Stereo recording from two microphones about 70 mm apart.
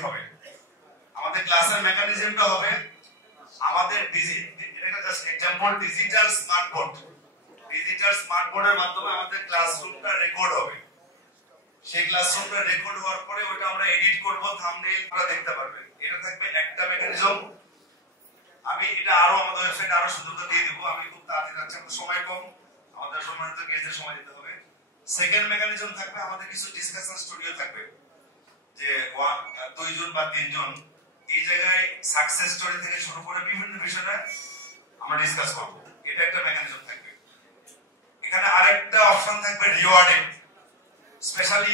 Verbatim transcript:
হবে আমাদের ক্লাসের মেকানিজমটা হবে আমাদের ডিজিট এটা just example digital smart board digital smart বোর্ডের মাধ্যমে আমাদের ক্লাসরুমটা রেকর্ড হবে সেই ক্লাসরুমটা রেকর্ড হওয়ার পরে ওটা আমরা এডিট করব থাম্বনেইল পুরো দেখতে পারবেন এটা থাকবে একটা মেকানিজম আমি এটা আরো আমাদের ওয়েবসাইটে আরো সুবিধা দিয়ে দেব আমি খুব তাড়াতাড়ি যাচ্ছি আমাদের সময় কম আমাদের সম্মানিত গেস্টদের সময় দিতে হবে সেকেন্ড মেকানিজম থাকবে আমাদের কিছু ডিসকাশন স্টুডিও থাকবে যে দুই জন বা তিন জন এই জায়গায় সাকসেস স্টোরি থেকে শুরু করে বিভিন্ন বিষয়ে আমরা ডিসকাস করব এটা একটা মেকানিজম থাকবে এখানে আরেকটা অপশন থাকবে রিওয়ার্ডিং স্পেশালি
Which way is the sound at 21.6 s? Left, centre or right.
Left.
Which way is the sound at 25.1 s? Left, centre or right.
Left.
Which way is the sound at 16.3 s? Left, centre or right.
Left.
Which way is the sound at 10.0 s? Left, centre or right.
Left.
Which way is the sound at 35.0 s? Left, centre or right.
Left.